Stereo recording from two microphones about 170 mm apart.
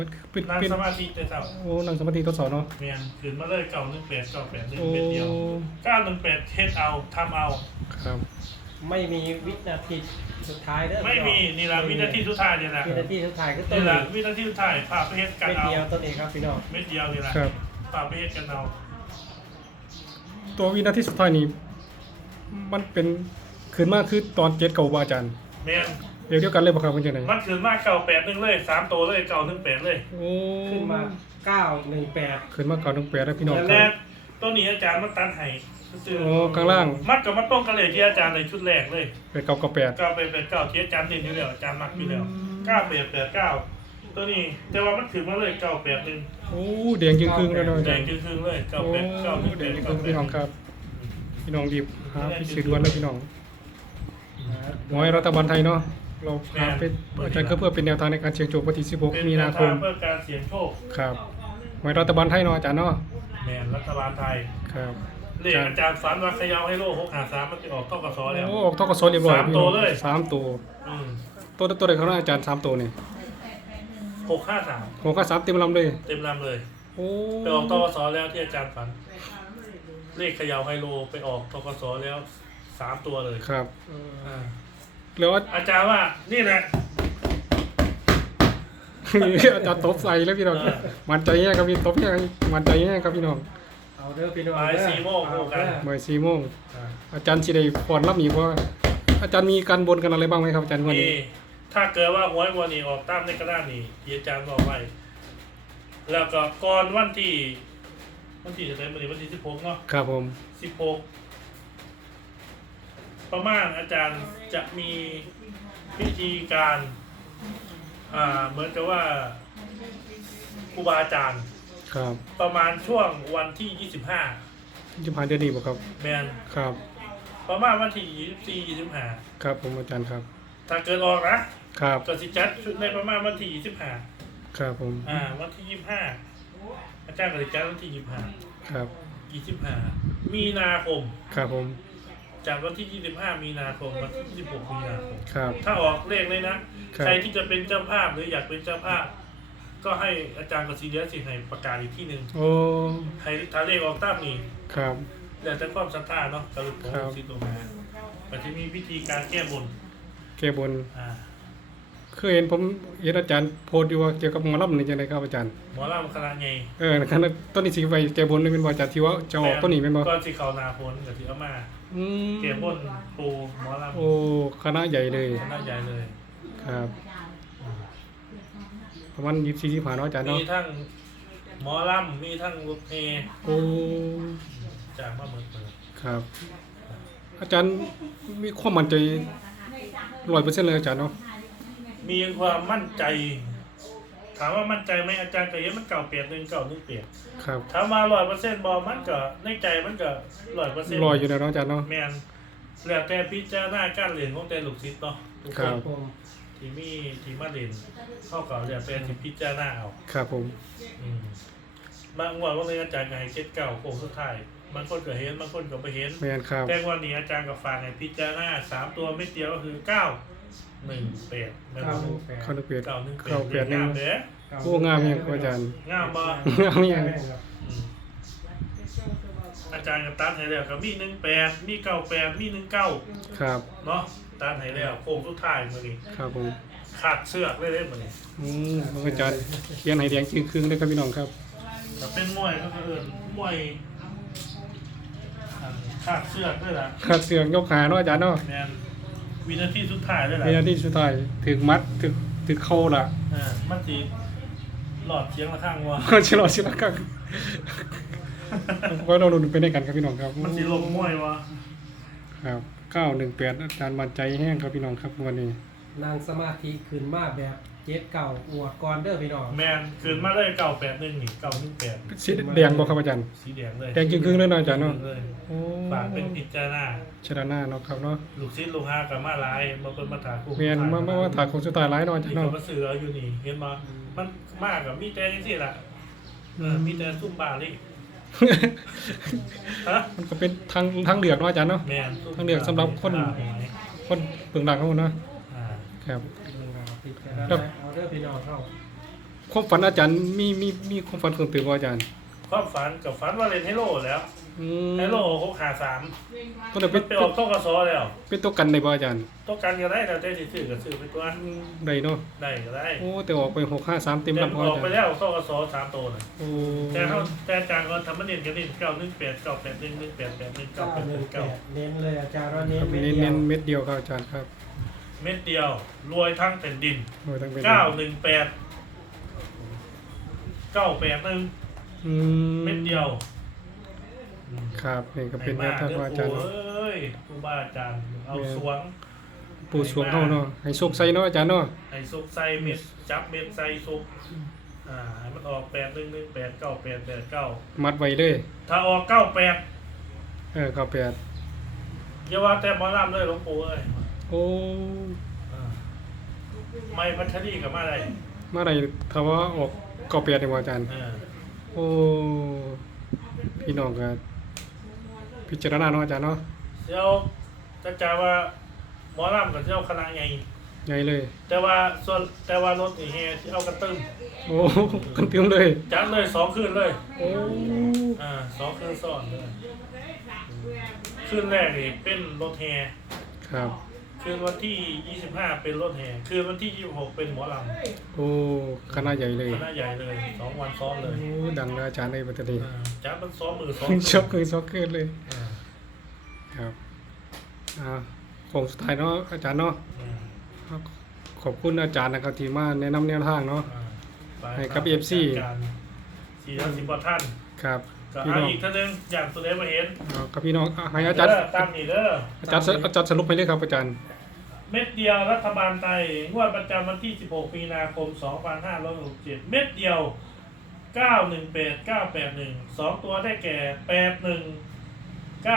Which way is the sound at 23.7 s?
10° right (ahead or behind).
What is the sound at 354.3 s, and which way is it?
Speech, 5° right (ahead or behind).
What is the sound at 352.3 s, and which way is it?
Speech, 5° left (ahead or behind).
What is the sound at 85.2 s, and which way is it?
Speech, centre (ahead or behind).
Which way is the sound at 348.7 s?
10° left (ahead or behind).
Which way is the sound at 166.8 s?
Centre (ahead or behind).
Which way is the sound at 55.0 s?
5° right (ahead or behind).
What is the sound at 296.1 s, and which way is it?
Speech, centre (ahead or behind).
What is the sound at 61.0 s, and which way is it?
Speech, 5° right (ahead or behind).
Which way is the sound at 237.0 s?
15° left (ahead or behind).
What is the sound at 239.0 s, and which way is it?
Speech, 5° right (ahead or behind).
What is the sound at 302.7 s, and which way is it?
Speech, 5° left (ahead or behind).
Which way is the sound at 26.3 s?
5° right (ahead or behind).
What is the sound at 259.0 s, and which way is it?
Speech, 5° right (ahead or behind).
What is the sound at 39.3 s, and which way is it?
Speech, 5° right (ahead or behind).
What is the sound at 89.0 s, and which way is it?
Speech, centre (ahead or behind).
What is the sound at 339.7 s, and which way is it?
Speech, centre (ahead or behind).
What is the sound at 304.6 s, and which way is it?
Speech, 5° right (ahead or behind).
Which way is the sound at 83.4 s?
Centre (ahead or behind).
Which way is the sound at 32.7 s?
5° right (ahead or behind).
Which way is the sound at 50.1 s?
5° right (ahead or behind).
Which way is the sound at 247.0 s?
5° right (ahead or behind).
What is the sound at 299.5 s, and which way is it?
Speech, centre (ahead or behind).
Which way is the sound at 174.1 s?
5° right (ahead or behind).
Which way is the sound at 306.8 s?
Centre (ahead or behind).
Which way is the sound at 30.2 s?
5° right (ahead or behind).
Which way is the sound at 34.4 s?
15° left (ahead or behind).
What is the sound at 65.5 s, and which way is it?
Speech, centre (ahead or behind).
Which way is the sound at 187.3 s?
Centre (ahead or behind).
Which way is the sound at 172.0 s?
Centre (ahead or behind).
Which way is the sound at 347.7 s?
5° right (ahead or behind).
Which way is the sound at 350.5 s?
5° right (ahead or behind).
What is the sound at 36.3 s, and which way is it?
Speech, 5° right (ahead or behind).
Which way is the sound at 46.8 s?
5° right (ahead or behind).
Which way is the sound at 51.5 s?
5° right (ahead or behind).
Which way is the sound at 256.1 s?
5° right (ahead or behind).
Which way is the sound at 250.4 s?
10° right (ahead or behind).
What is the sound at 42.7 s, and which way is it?
Speech, 15° left (ahead or behind).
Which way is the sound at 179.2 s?
Centre (ahead or behind).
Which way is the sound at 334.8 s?
Centre (ahead or behind).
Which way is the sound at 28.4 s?
10° left (ahead or behind).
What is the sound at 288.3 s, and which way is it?
Speech, centre (ahead or behind).